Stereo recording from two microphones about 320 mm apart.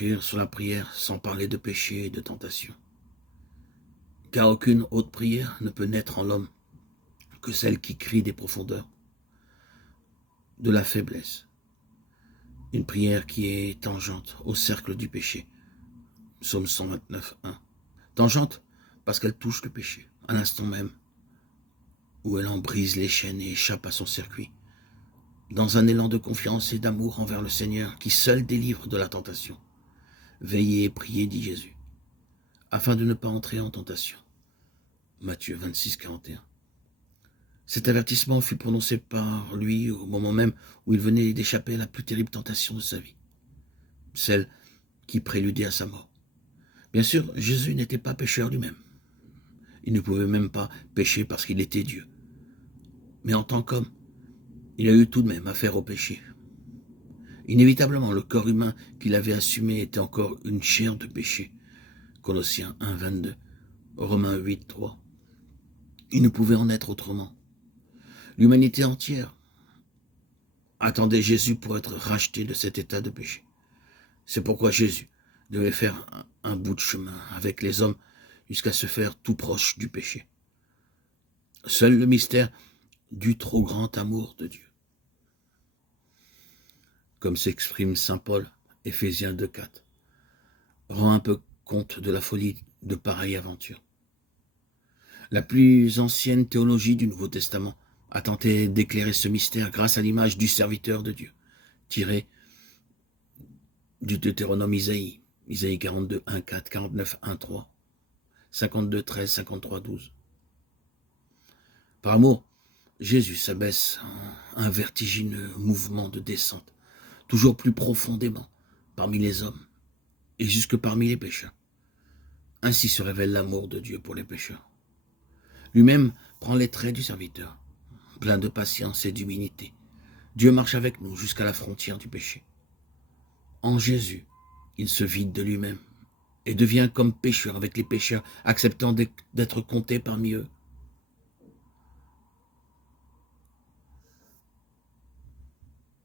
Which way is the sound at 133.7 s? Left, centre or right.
Right.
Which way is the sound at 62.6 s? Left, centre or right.
Right.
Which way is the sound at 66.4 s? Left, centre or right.
Right.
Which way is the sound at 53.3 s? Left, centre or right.
Right.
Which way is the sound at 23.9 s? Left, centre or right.
Right.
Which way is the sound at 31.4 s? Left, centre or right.
Right.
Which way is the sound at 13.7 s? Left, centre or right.
Right.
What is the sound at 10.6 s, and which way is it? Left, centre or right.
Speech, right.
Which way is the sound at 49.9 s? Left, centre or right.
Right.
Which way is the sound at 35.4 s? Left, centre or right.
Right.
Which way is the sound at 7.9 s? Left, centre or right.
Right.